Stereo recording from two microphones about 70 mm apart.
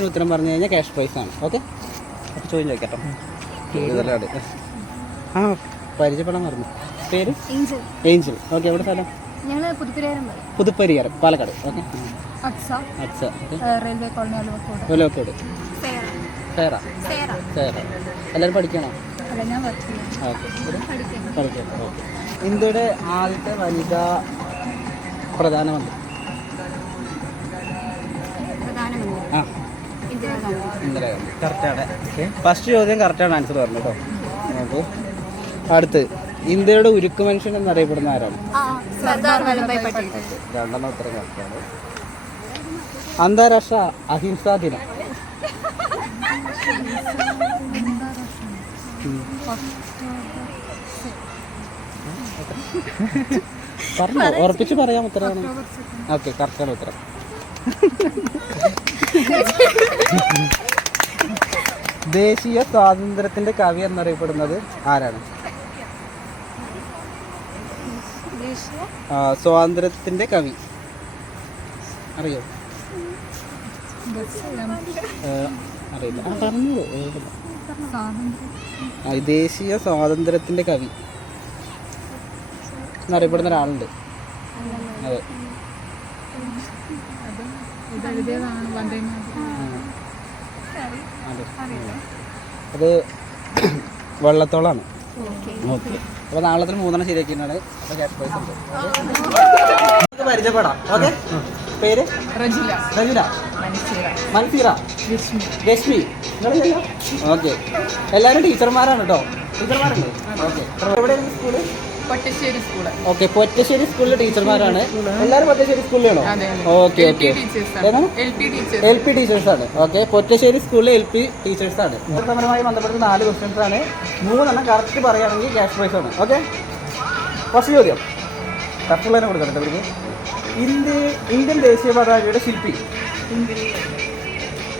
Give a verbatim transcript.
ഉത്തരം പറഞ്ഞു കഴിഞ്ഞാൽ ക്യാഷ് പ്രൈസ് ആണ്. ഓക്കെ, അപ്പോൾ ചോദ്യം ചോദിക്കട്ടോ. ആ പരിചയപ്പെടാൻ പറഞ്ഞു. പേര് ഏഞ്ചൽ. ഓക്കെ, എവിടെ സ്ഥലം? പുതുപ്പരിയാരം, പാലക്കാട്. ഓക്കെ. ഒലോക്കോട്. സേറ. സേറ. എല്ലാവരും പഠിക്കണോ? ഓക്കെ, പഠിക്കാം. ഓക്കെ. ഇന്ത്യയുടെ ആദ്യത്തെ വനിതാ പ്രധാനമന്ത്രി? ആ, ഇന്ദിരാഗാന്ധി. കറക്റ്റാണ്. ഫസ്റ്റ് ചോദ്യം കറക്റ്റാണ് ആൻസർ പറഞ്ഞു കേട്ടോ. നമുക്ക് അടുത്ത്, ഇന്ത്യയുടെ ഉരുക്കു മനുഷ്യൻ എന്നറിയപ്പെടുന്ന ആരാണ്? രണ്ടെണ്ണം ഉത്തരം കറക്റ്റാണ്. അന്താരാഷ്ട്ര അഹിംസാ ദിനം? പറഞ്ഞോ, ഉറപ്പിച്ച് പറയാം ഉത്തരമാണ്. ഓക്കെ, കറക്റ്റാണ് ഉത്തരം. ദേശീയ സ്വാതന്ത്ര്യത്തിന്റെ കവി എന്നറിയപ്പെടുന്നത് ആരാണ്? സ്വാതന്ത്ര്യത്തിന്റെ കവി അറിയോ? അറിയില്ല. ആ പറഞ്ഞു. ദേശീയ സ്വാതന്ത്ര്യത്തിന്റെ കവി എന്നറിയപ്പെടുന്ന ഒരാളുണ്ട്. അതെ, അത് വള്ളത്തോളാണ്. ഓക്കെ, അപ്പോൾ നാളത്തിന് മൂന്നെണ്ണം ശരിയാക്കിയിട്ടാണ്. അപ്പോൾ ക്യാഷ് പ്രൈസ് ഉണ്ട്. നമുക്ക് പരിചയപ്പെടാം. ഓക്കെ, പേര്? റജില. റജില. മൻസീറ. രശ്മി. ഓക്കെ, എല്ലാവരും ടീച്ചർമാരാണ് കേട്ടോ. ടീച്ചർമാരുണ്ട്. ഓക്കെ, എവിടെയാണ് school? Pottassery school. Okay, Pottassery സ്കൂളിലെ ടീച്ചർമാരാണ് എല്ലാവരും. Pottassery സ്കൂളിലാണോ? Okay okay, L P ടീച്ചേഴ്സാണ്. Okay, Pottassery സ്കൂളിലെ എൽ പി ടീച്ചേഴ്സാണ്. സമരവുമായി ബന്ധപ്പെട്ട നാല് ക്വസ്റ്റ്യൻസ് ആണ്. മൂന്നെണ്ണം കറക്റ്റ് പറയുകയാണെങ്കിൽ ക്യാഷ് പ്രൈസ് ആണ്. ഓക്കെ, ഫസ്റ്റ് ചോദ്യം കറക്റ്റുള്ളതിനെ കൊടുക്കട്ടെ ഇവർക്ക്. ഇന്ത്യ ഇന്ത്യൻ ദേശീയ പതാകയുടെ ശില്പി?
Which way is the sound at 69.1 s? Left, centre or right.
Left.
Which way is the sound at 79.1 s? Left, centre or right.
Left.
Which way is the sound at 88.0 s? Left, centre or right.
Centre.